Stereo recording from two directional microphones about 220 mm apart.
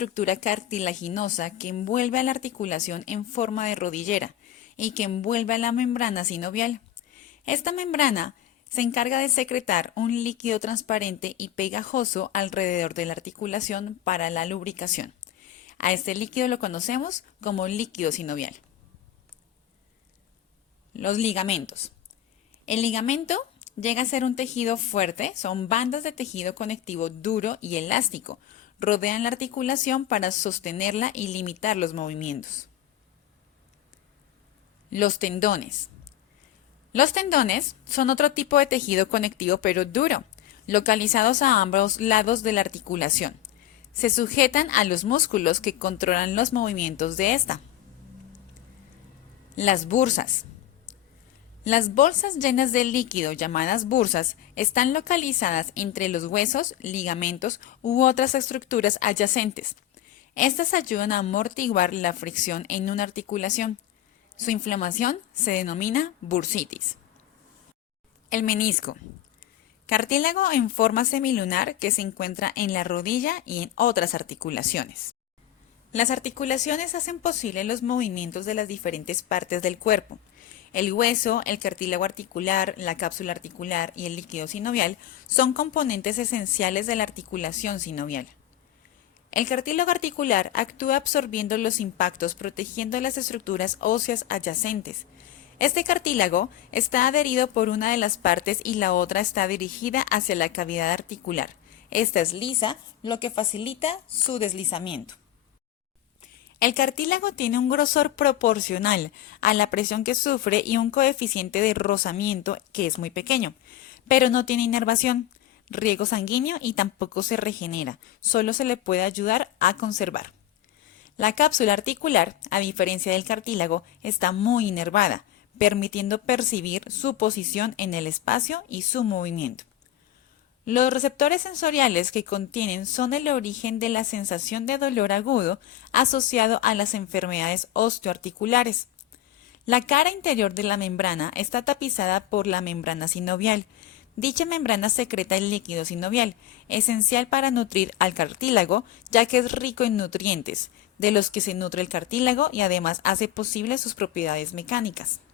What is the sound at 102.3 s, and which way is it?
Speech, 20° left (ahead or behind).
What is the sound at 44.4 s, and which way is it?
A woman's voice, 40° left (ahead or behind).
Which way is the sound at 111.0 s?
40° left (ahead or behind).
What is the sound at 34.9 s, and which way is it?
A woman's voice, 35° left (ahead or behind).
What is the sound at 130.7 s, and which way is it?
A woman's voice, 35° left (ahead or behind).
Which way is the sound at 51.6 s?
35° left (ahead or behind).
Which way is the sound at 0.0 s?
35° left (ahead or behind).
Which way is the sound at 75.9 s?
35° left (ahead or behind).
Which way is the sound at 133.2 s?
35° left (ahead or behind).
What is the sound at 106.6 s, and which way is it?
A woman's voice, 40° left (ahead or behind).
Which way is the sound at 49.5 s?
35° left (ahead or behind).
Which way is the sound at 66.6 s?
35° left (ahead or behind).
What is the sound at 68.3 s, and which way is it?
Speech, 40° left (ahead or behind).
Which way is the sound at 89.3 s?
35° left (ahead or behind).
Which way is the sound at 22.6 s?
30° left (ahead or behind).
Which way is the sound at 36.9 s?
35° left (ahead or behind).